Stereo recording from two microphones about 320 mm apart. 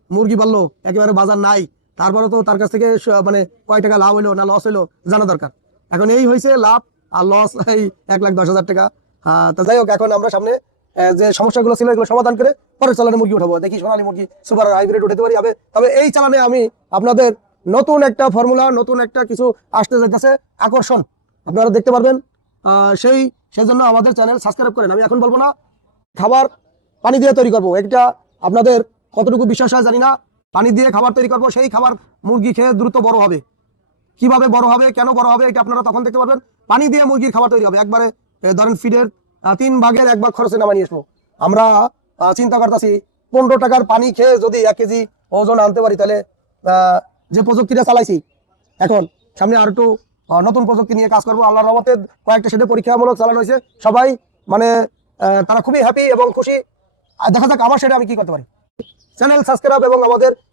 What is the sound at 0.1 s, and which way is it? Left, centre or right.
A man's voice, right.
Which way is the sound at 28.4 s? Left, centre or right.
Centre.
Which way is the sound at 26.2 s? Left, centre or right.
Centre.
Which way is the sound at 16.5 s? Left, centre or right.
Centre.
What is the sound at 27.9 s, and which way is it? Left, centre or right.
A man's voice, centre.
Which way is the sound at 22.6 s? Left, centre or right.
Left.